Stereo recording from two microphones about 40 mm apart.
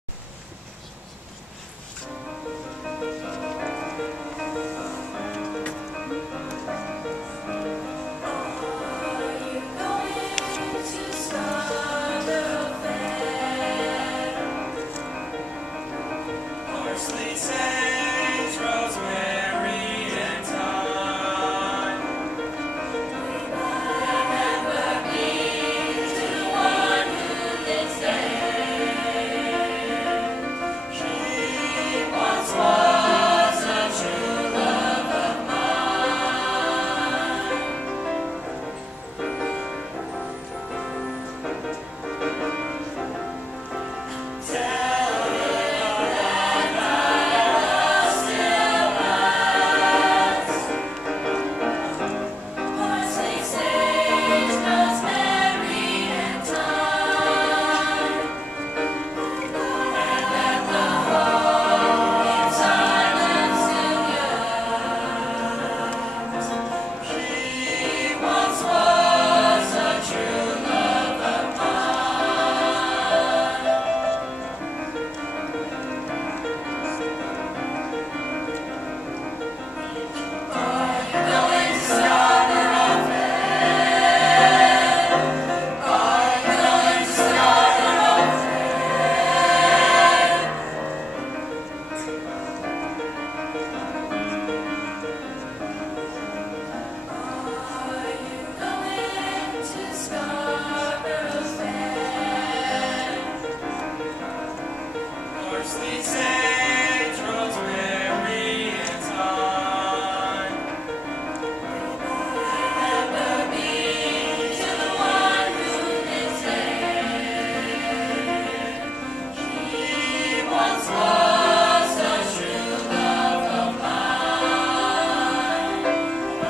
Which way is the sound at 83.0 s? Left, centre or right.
Centre.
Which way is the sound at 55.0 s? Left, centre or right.
Centre.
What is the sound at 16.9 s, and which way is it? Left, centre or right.
Music, centre.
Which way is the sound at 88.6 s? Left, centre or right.
Centre.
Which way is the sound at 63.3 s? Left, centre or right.
Centre.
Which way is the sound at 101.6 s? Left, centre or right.
Centre.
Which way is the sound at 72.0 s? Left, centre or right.
Centre.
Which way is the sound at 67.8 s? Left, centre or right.
Centre.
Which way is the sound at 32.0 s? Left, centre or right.
Centre.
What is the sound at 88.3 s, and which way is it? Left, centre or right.
Music, centre.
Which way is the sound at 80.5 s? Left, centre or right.
Centre.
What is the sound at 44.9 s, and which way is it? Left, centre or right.
Choir, centre.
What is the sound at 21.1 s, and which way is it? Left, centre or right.
Music, centre.